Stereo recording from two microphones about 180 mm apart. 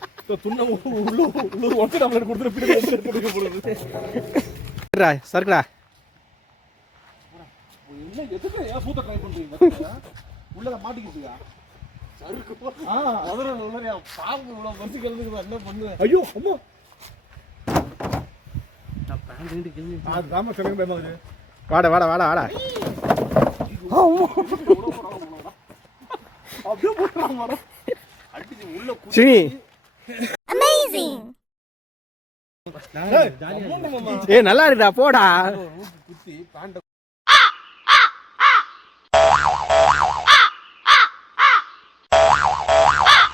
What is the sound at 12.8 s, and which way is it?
Speech, 40° right (ahead or behind).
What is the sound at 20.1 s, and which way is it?
Speech, 80° right.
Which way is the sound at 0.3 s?
90° left.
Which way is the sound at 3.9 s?
5° left (ahead or behind).